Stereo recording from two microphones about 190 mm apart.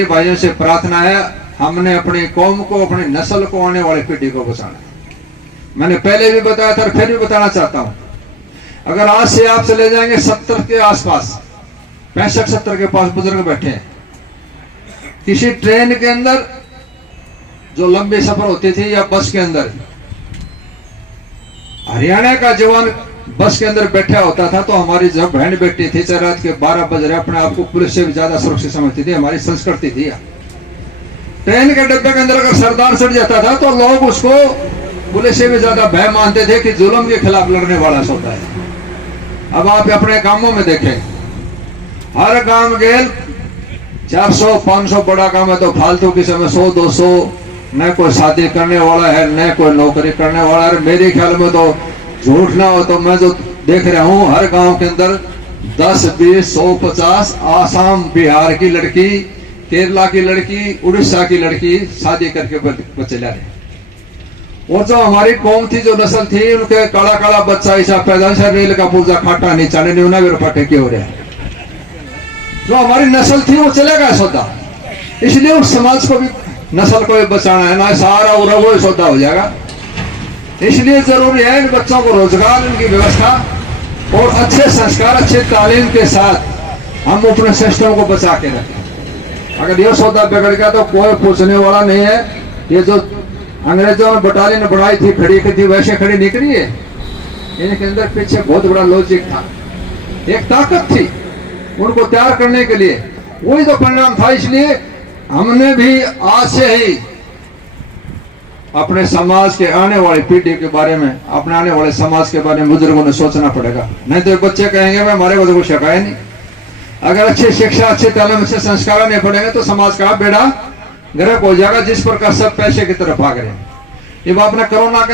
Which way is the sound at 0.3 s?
60° left (ahead or behind).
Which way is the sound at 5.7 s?
55° left (ahead or behind).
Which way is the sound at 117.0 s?
60° left (ahead or behind).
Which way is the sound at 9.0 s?
60° left (ahead or behind).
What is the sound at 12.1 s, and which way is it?
A man's voice, 60° left (ahead or behind).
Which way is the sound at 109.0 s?
40° left (ahead or behind).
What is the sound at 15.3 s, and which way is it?
A man's voice, 60° left (ahead or behind).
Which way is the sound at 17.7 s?
65° left (ahead or behind).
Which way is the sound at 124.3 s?
65° left (ahead or behind).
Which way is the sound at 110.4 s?
60° left (ahead or behind).